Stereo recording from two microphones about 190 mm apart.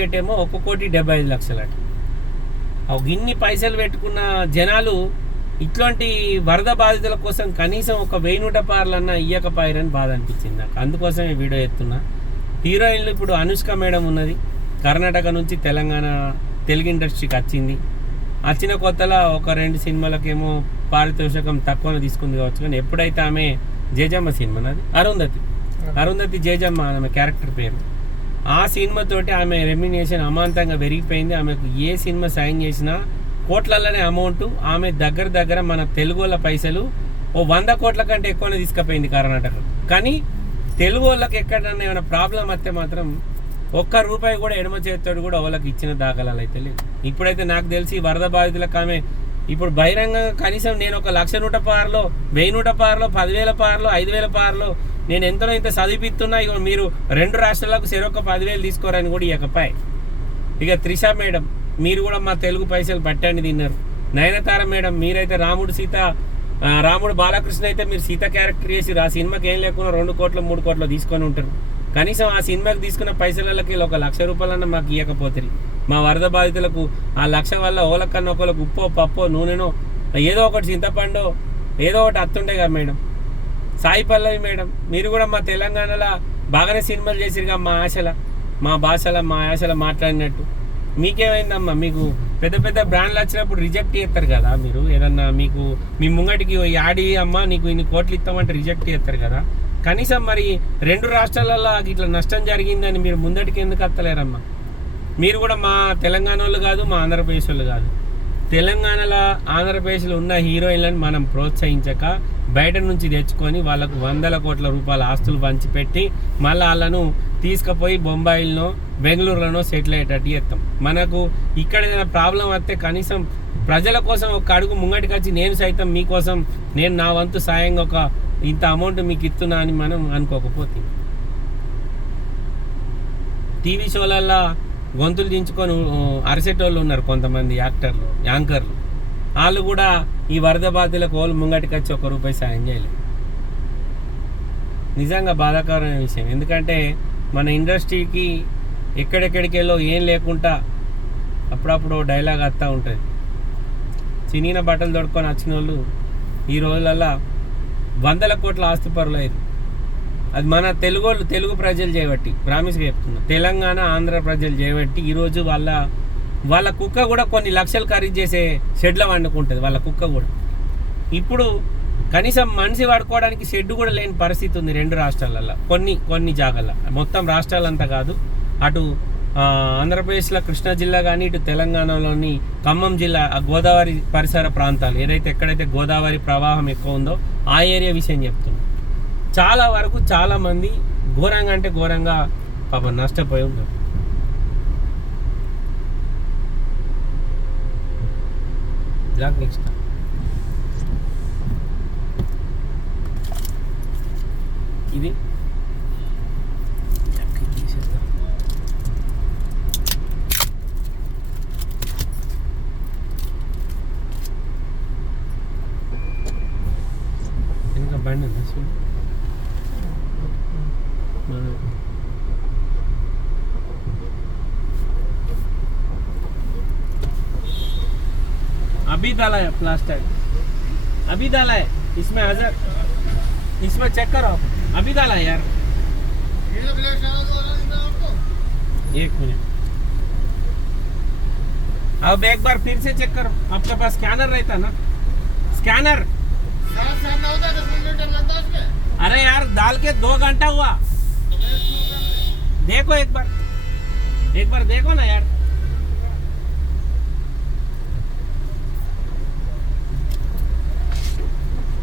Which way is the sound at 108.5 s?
60° left (ahead or behind).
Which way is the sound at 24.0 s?
50° left (ahead or behind).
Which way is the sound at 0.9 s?
50° left (ahead or behind).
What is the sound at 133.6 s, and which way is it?
A man's voice, 55° left (ahead or behind).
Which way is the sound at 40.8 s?
50° left (ahead or behind).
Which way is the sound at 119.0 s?
55° left (ahead or behind).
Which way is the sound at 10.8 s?
55° left (ahead or behind).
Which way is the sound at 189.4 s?
50° left (ahead or behind).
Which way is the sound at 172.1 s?
55° left (ahead or behind).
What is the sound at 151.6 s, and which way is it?
Speech, 50° left (ahead or behind).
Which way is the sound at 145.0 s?
50° left (ahead or behind).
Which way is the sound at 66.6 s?
45° left (ahead or behind).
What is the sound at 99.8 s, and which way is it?
Speech, 60° left (ahead or behind).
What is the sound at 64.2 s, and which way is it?
Speech, 50° left (ahead or behind).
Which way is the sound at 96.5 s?
55° left (ahead or behind).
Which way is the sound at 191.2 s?
50° left (ahead or behind).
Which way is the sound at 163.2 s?
50° left (ahead or behind).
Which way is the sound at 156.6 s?
50° left (ahead or behind).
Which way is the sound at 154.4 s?
55° left (ahead or behind).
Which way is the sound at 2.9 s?
55° left (ahead or behind).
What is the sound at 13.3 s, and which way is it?
Speech, 55° left (ahead or behind).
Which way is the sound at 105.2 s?
55° left (ahead or behind).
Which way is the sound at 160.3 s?
45° left (ahead or behind).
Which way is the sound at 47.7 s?
50° left (ahead or behind).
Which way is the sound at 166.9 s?
45° left (ahead or behind).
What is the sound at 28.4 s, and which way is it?
Speech, 55° left (ahead or behind).